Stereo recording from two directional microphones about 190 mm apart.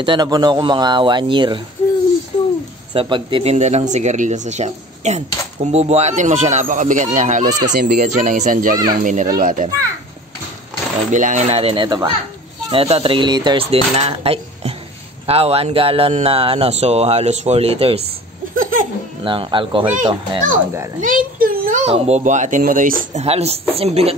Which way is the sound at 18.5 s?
45° right (ahead or behind).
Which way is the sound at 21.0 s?
45° right (ahead or behind).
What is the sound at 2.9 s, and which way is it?
Speech, 25° right (ahead or behind).